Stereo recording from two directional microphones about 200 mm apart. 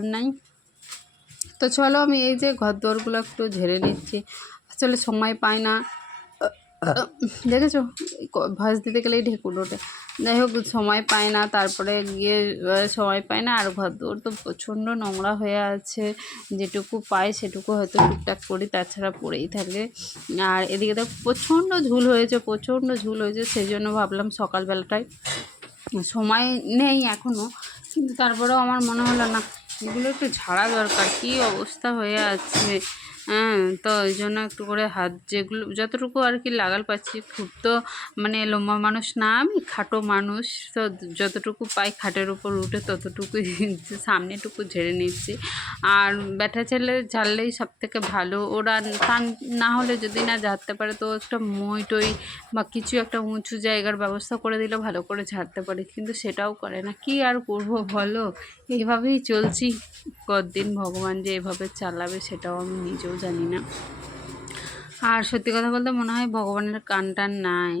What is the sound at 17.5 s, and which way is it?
Speech, 20° left (ahead or behind).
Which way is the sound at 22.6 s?
5° left (ahead or behind).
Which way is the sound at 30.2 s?
10° left (ahead or behind).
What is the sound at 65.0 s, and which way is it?
Speech, 5° left (ahead or behind).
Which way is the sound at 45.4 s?
Centre (ahead or behind).